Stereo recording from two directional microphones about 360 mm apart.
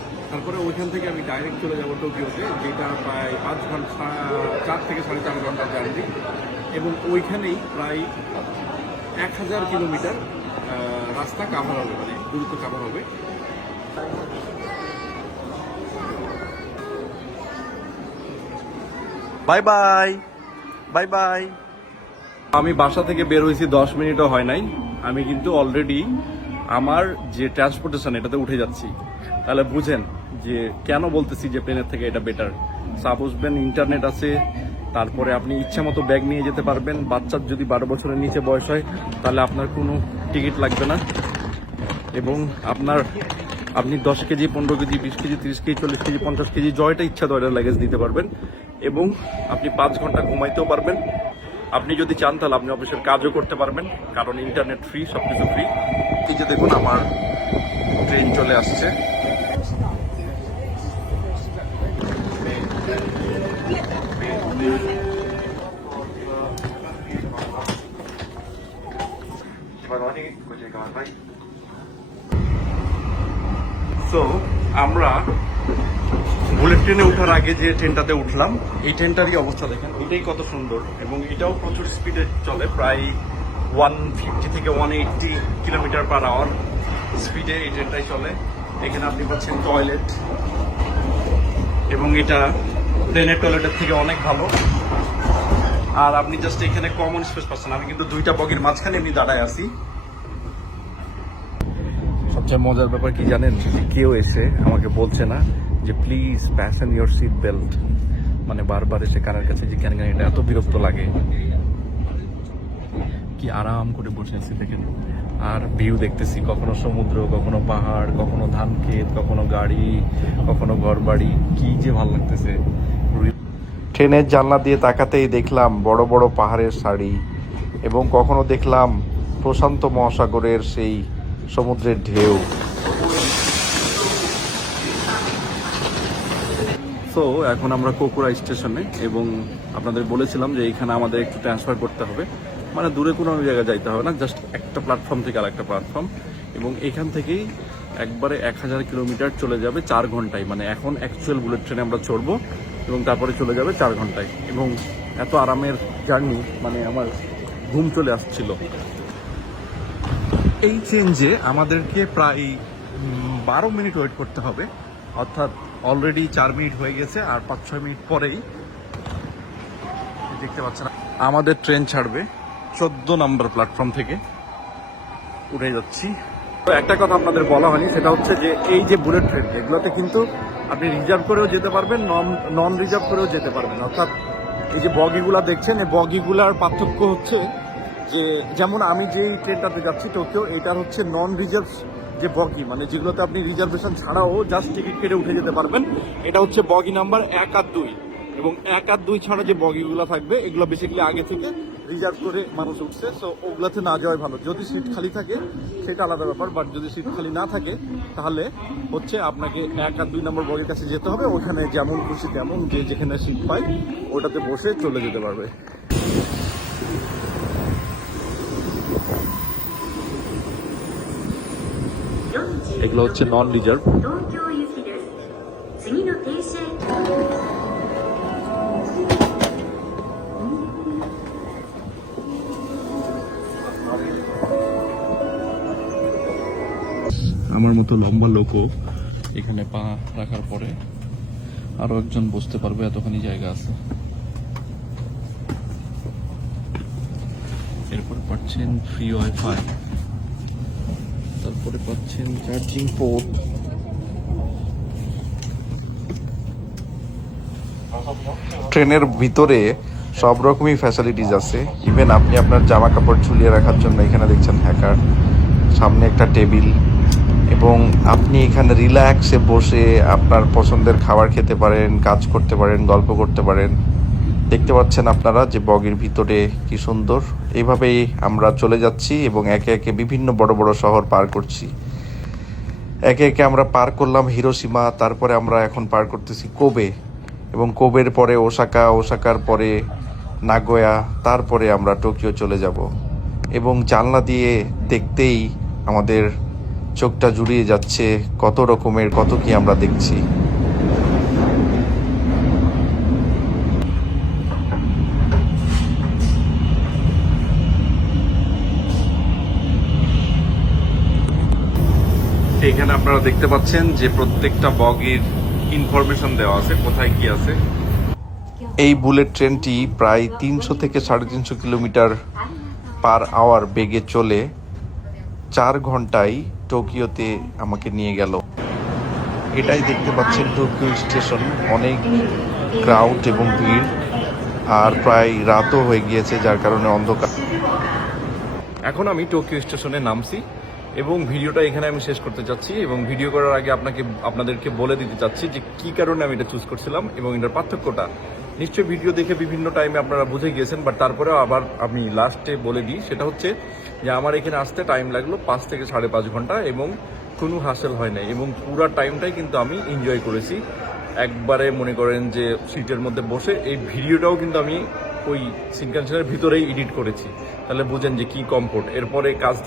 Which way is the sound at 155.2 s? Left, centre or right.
Centre.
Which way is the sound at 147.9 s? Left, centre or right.
Centre.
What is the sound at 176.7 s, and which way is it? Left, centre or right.
A man's voice, centre.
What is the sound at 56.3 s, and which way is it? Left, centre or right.
Speech, centre.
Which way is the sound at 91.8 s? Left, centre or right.
Centre.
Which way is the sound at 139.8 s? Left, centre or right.
Centre.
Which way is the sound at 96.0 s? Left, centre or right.
Centre.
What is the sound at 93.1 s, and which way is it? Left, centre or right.
Speech, centre.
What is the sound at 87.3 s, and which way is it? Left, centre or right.
A man's voice, centre.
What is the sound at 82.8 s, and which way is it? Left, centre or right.
A man's voice, centre.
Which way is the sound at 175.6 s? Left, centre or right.
Centre.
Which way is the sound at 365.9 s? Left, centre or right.
Centre.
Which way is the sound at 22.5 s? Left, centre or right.
Centre.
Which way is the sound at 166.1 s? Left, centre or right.
Left.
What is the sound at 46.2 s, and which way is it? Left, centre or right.
A man's voice, centre.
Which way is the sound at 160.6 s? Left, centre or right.
Centre.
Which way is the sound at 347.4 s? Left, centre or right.
Centre.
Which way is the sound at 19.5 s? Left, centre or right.
Centre.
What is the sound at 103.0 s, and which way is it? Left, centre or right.
Speech, centre.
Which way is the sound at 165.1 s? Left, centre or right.
Centre.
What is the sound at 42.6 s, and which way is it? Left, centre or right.
Speech, centre.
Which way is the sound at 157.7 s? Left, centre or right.
Centre.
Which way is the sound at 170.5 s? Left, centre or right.
Centre.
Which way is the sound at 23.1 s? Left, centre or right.
Centre.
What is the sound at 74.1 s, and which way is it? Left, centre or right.
A man's voice, centre.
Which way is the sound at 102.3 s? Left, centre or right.
Centre.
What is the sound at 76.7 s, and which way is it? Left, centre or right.
A man's voice, centre.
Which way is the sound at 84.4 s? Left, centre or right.
Centre.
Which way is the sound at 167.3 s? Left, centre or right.
Centre.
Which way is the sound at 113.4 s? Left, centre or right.
Centre.